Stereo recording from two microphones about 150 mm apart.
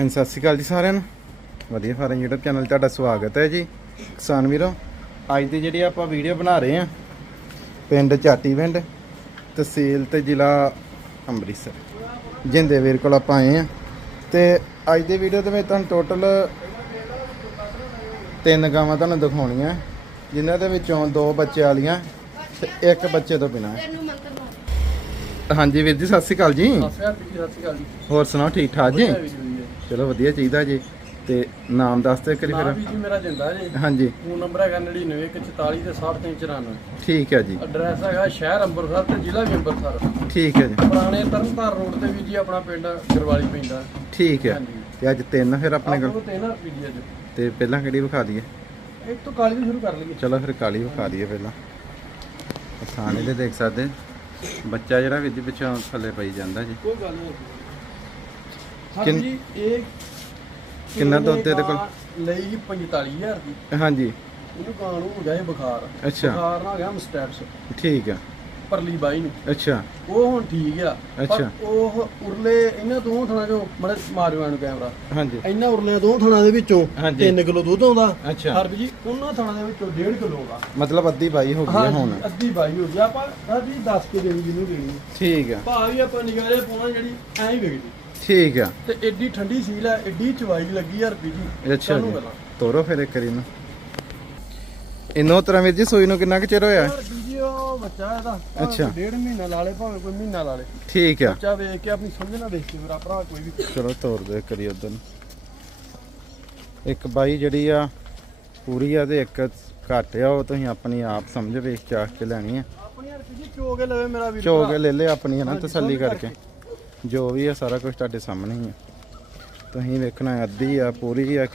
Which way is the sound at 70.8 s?
15° right (ahead or behind).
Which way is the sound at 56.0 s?
5° right (ahead or behind).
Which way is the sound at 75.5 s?
75° right (ahead or behind).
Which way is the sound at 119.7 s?
10° right (ahead or behind).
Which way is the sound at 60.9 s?
15° right (ahead or behind).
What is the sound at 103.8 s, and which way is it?
Speech, 5° right (ahead or behind).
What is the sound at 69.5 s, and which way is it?
Speech, 15° right (ahead or behind).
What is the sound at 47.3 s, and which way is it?
Speech, 10° right (ahead or behind).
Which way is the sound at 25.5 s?
5° right (ahead or behind).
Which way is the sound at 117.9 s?
15° right (ahead or behind).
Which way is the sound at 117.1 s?
15° right (ahead or behind).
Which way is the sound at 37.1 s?
15° right (ahead or behind).